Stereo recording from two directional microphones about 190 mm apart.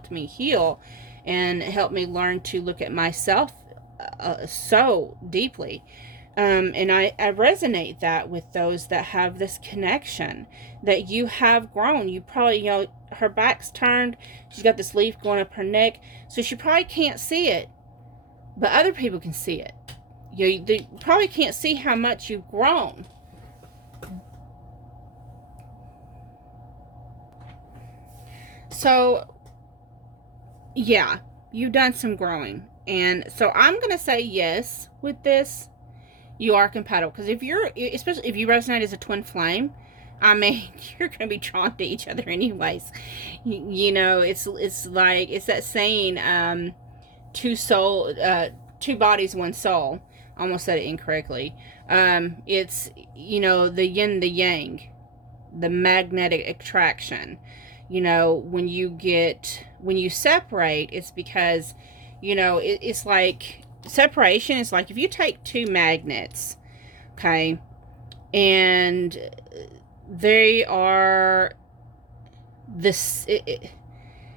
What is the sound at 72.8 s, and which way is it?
Speech, 45° right (ahead or behind).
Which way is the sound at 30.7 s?
50° right (ahead or behind).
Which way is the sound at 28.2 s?
45° right (ahead or behind).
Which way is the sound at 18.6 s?
45° right (ahead or behind).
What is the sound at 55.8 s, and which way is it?
Speech, 45° right (ahead or behind).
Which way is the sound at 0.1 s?
50° right (ahead or behind).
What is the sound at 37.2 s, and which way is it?
Speech, 45° right (ahead or behind).